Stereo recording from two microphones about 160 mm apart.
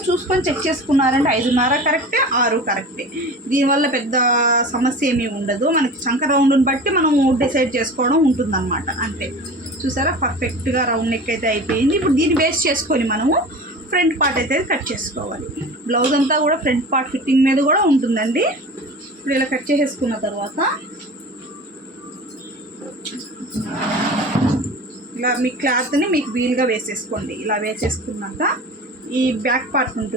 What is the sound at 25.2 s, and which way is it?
A woman's voice, 65° right (ahead or behind).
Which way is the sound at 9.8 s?
60° right (ahead or behind).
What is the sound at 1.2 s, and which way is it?
Speech, 45° right (ahead or behind).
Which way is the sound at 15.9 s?
55° right (ahead or behind).